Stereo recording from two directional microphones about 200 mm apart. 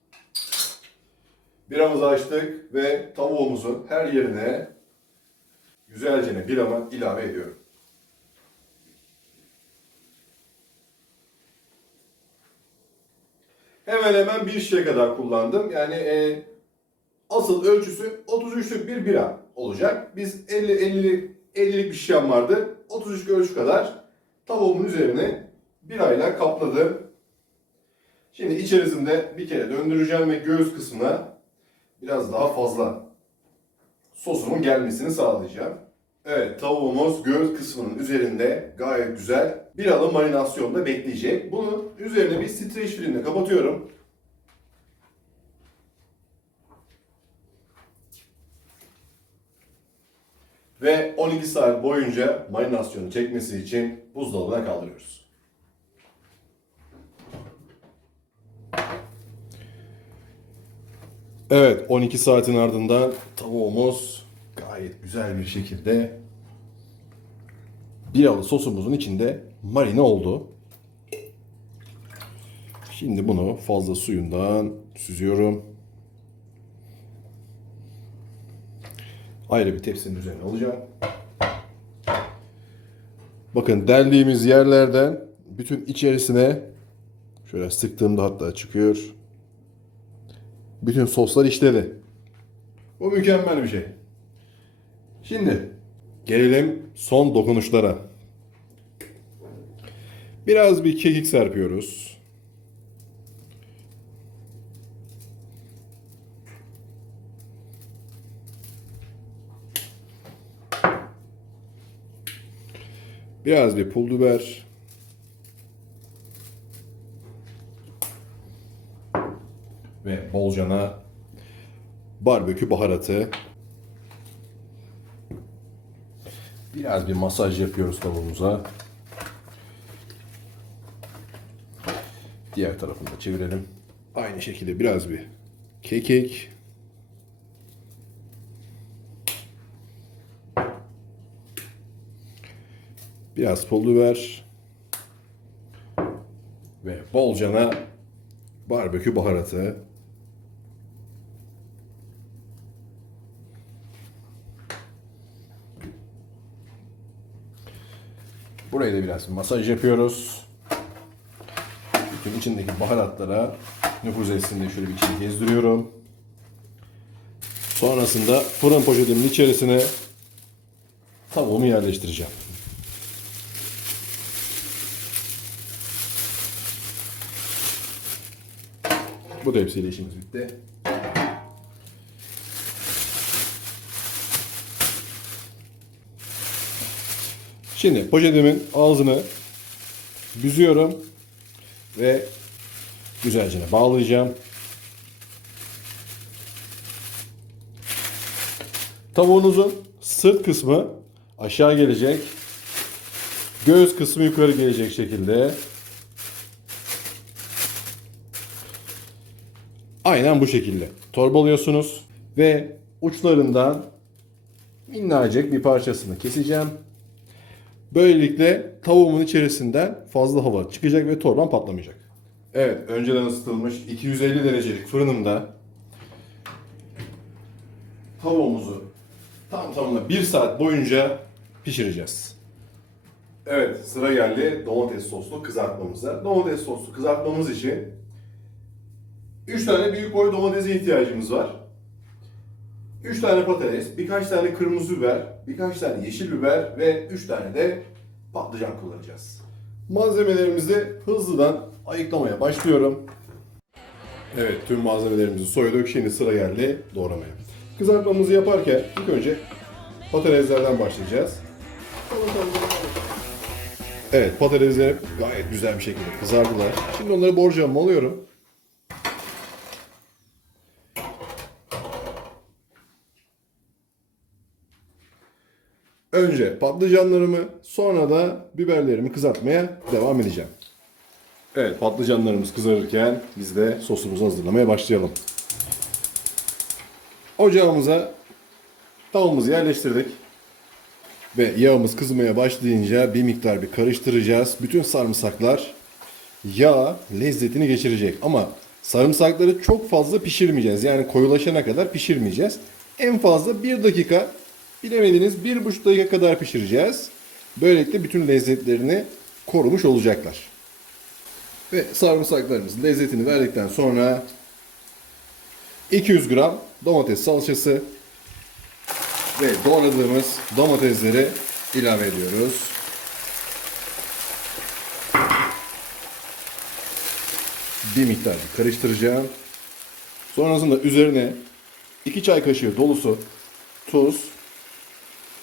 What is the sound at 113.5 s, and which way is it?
Speech, 40° left (ahead or behind).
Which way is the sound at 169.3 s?
40° left (ahead or behind).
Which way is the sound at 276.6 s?
45° right (ahead or behind).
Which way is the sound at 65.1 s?
50° left (ahead or behind).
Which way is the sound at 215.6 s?
20° left (ahead or behind).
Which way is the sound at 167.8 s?
40° left (ahead or behind).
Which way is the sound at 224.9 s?
35° left (ahead or behind).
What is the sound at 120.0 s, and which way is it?
Speech, 45° left (ahead or behind).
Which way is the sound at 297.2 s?
35° right (ahead or behind).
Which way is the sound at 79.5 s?
40° left (ahead or behind).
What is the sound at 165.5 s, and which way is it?
Speech, 30° left (ahead or behind).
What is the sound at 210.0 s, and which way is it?
Speech, 35° left (ahead or behind).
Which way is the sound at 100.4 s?
35° left (ahead or behind).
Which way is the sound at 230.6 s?
45° left (ahead or behind).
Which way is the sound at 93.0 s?
50° left (ahead or behind).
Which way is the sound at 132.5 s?
30° left (ahead or behind).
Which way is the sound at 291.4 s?
45° right (ahead or behind).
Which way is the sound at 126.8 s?
25° left (ahead or behind).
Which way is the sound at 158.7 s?
20° left (ahead or behind).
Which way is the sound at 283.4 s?
15° right (ahead or behind).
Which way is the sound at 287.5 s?
45° right (ahead or behind).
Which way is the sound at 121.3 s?
35° left (ahead or behind).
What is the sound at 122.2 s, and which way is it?
Speech, 35° left (ahead or behind).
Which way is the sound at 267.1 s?
45° right (ahead or behind).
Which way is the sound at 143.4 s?
40° left (ahead or behind).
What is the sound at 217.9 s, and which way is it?
Speech, 40° left (ahead or behind).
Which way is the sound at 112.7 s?
30° left (ahead or behind).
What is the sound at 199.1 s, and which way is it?
Speech, 25° left (ahead or behind).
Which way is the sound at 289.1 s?
20° right (ahead or behind).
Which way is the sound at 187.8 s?
40° left (ahead or behind).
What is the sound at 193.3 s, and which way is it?
Speech, 40° left (ahead or behind).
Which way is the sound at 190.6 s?
45° left (ahead or behind).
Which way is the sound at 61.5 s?
30° left (ahead or behind).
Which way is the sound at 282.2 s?
30° right (ahead or behind).